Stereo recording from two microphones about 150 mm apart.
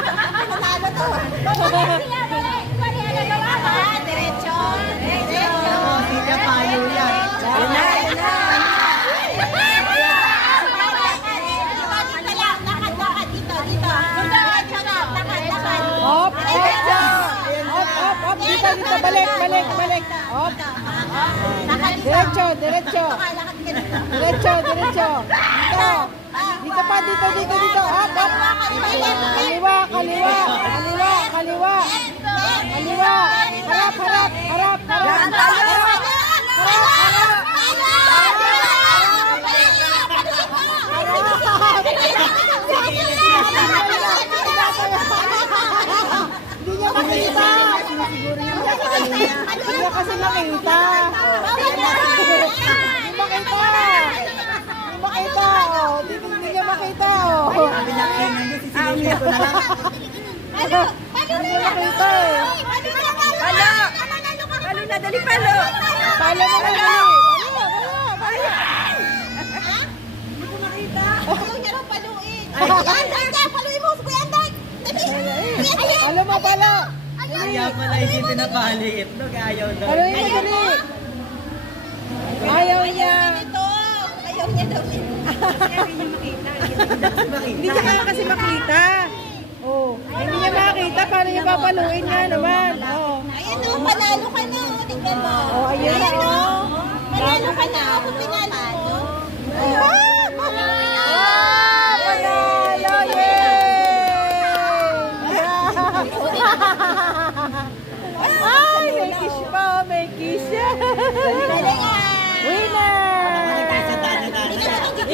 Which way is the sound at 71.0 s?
40° right (ahead or behind).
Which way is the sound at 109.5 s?
10° right (ahead or behind).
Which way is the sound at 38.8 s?
30° right (ahead or behind).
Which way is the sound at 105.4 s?
5° right (ahead or behind).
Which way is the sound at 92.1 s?
50° right (ahead or behind).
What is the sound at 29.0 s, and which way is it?
Children playing, 25° right (ahead or behind).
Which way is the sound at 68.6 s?
15° right (ahead or behind).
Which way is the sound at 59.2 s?
25° right (ahead or behind).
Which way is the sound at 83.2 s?
55° right (ahead or behind).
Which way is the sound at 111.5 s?
30° left (ahead or behind).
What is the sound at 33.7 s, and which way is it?
Children playing, 30° right (ahead or behind).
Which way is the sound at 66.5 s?
5° right (ahead or behind).